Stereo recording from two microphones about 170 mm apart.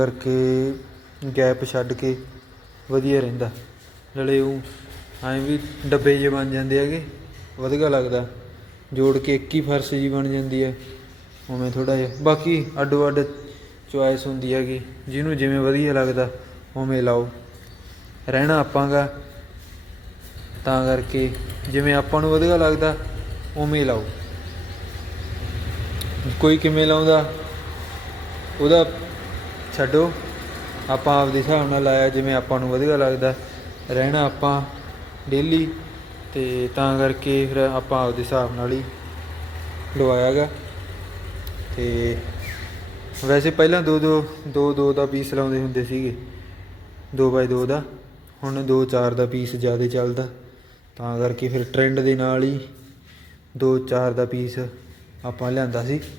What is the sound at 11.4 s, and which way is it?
A man's voice, 20° right (ahead or behind).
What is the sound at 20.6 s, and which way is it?
Speech, 20° right (ahead or behind).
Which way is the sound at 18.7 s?
15° right (ahead or behind).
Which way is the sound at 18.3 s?
15° right (ahead or behind).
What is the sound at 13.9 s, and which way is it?
A man's voice, 30° right (ahead or behind).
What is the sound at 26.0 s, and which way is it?
Speech, 30° right (ahead or behind).